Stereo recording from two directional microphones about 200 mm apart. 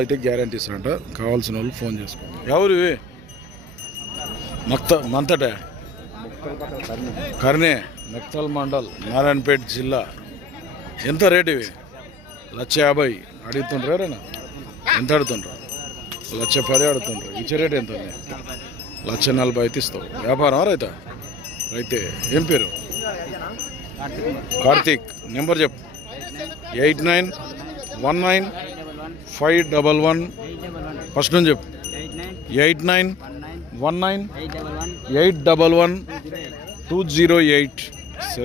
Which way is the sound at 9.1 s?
Centre (ahead or behind).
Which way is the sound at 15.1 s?
5° right (ahead or behind).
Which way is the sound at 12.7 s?
Centre (ahead or behind).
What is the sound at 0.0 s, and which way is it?
Speech, centre (ahead or behind).